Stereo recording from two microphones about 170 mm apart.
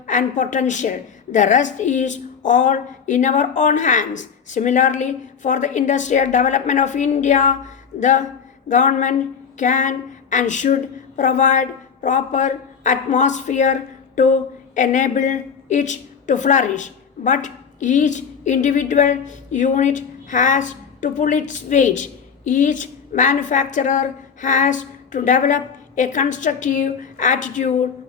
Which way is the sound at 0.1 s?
50° left (ahead or behind).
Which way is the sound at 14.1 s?
45° left (ahead or behind).